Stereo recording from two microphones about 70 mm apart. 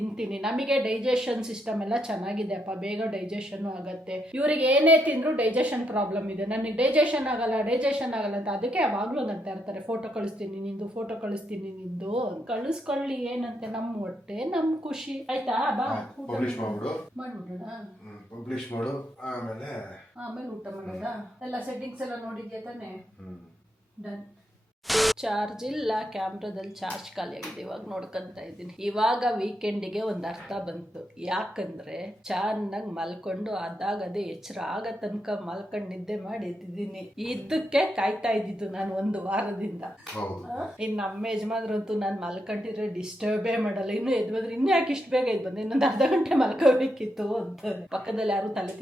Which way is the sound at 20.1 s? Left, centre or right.
Centre.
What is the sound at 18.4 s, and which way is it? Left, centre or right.
Speech, centre.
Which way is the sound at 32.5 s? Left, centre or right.
Centre.